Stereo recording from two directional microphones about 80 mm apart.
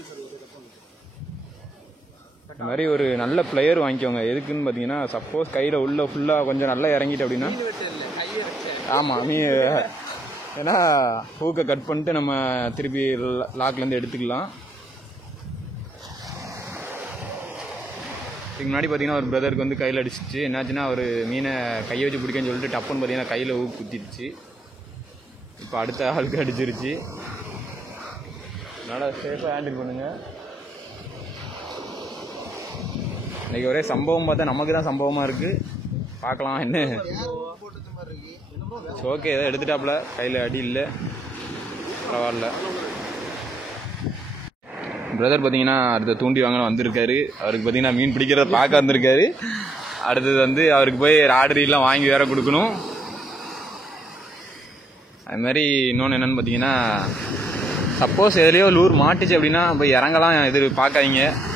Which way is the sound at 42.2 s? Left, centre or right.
Centre.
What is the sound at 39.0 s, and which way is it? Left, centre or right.
Speech, centre.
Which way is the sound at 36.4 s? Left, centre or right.
Centre.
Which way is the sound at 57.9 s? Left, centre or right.
Left.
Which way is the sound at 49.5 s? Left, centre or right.
Centre.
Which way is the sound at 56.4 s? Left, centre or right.
Centre.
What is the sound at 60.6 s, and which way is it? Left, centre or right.
Speech, centre.